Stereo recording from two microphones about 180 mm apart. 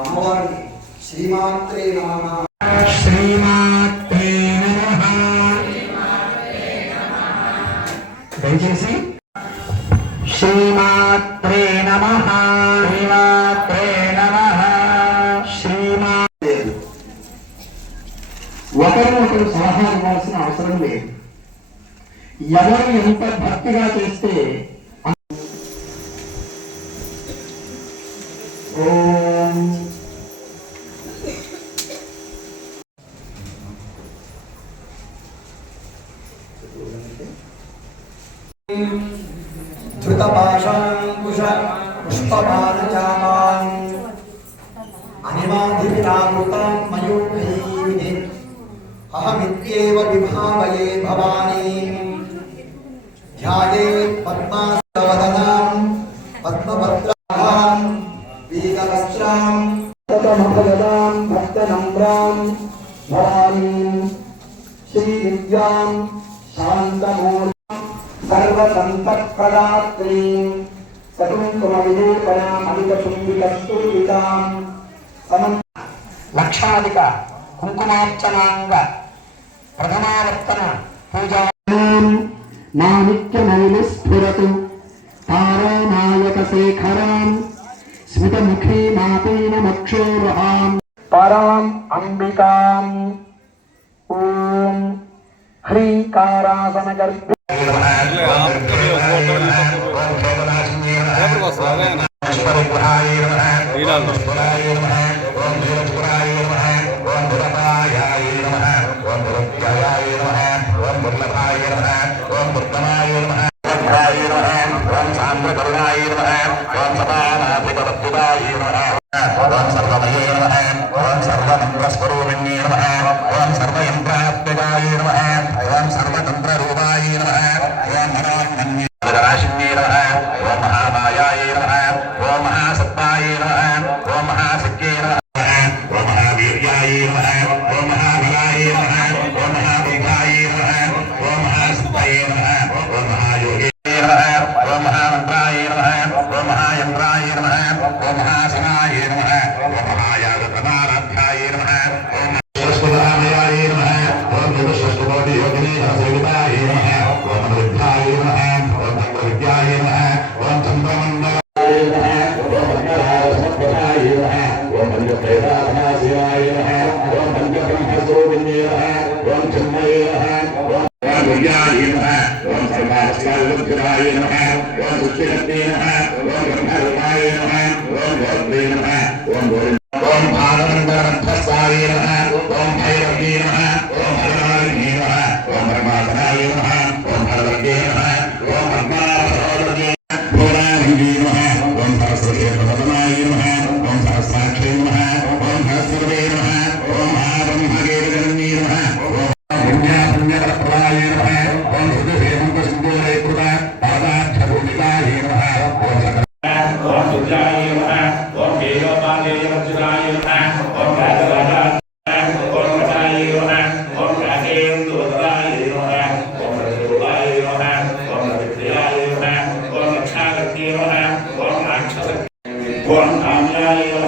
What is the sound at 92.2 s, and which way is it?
Speech, 5° right (ahead or behind).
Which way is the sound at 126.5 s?
30° left (ahead or behind).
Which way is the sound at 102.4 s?
25° left (ahead or behind).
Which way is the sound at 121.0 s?
15° right (ahead or behind).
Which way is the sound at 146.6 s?
15° left (ahead or behind).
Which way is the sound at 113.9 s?
10° right (ahead or behind).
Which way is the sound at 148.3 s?
35° left (ahead or behind).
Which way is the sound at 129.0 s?
5° left (ahead or behind).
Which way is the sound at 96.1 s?
Centre (ahead or behind).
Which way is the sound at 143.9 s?
Centre (ahead or behind).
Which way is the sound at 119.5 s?
25° right (ahead or behind).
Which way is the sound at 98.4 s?
25° left (ahead or behind).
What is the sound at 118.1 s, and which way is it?
Radio, 10° left (ahead or behind).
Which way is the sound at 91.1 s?
5° right (ahead or behind).